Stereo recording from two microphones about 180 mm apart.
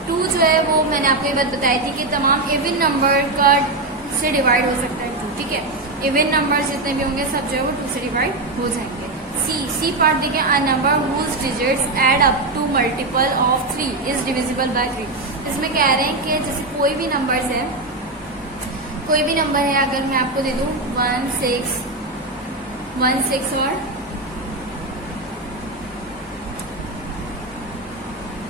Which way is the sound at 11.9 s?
55° right (ahead or behind).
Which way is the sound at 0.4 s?
55° right (ahead or behind).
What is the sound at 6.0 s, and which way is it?
A woman's voice, 50° right (ahead or behind).